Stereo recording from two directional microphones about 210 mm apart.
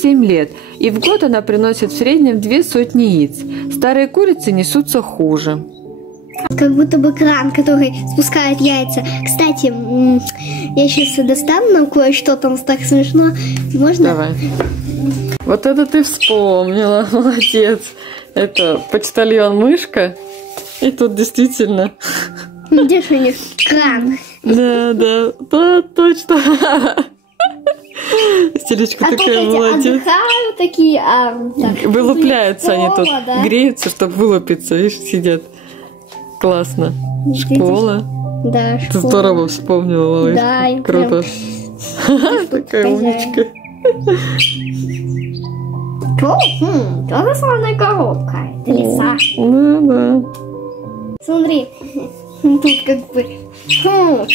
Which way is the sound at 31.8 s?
40° right (ahead or behind).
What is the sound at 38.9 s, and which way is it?
Speech, 25° right (ahead or behind).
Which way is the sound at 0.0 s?
50° right (ahead or behind).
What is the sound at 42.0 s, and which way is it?
Speech, 20° right (ahead or behind).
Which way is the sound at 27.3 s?
35° right (ahead or behind).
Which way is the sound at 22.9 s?
50° left (ahead or behind).